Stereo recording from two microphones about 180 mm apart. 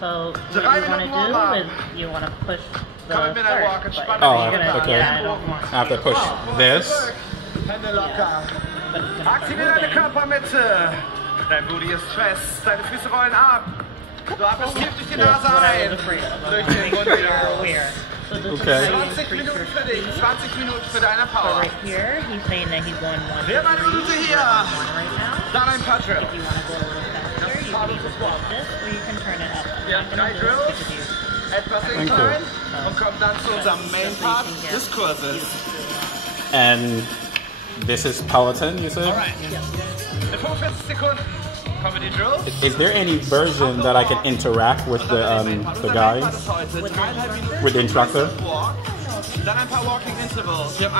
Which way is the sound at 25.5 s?
55° left (ahead or behind).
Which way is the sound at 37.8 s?
20° left (ahead or behind).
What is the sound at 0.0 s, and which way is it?
Speech, 25° left (ahead or behind).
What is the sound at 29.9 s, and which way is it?
Speech, 90° left.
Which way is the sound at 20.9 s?
50° left (ahead or behind).